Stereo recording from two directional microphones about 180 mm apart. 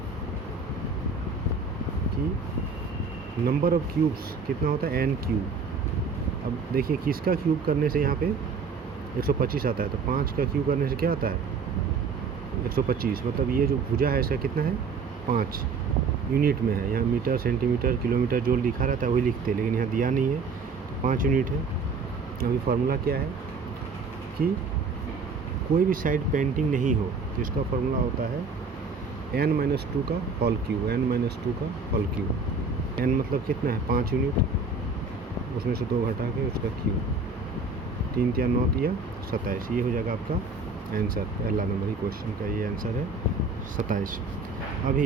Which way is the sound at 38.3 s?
55° right (ahead or behind).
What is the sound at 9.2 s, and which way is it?
Speech, 55° right (ahead or behind).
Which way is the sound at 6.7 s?
55° right (ahead or behind).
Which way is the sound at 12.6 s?
55° right (ahead or behind).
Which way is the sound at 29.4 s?
60° right (ahead or behind).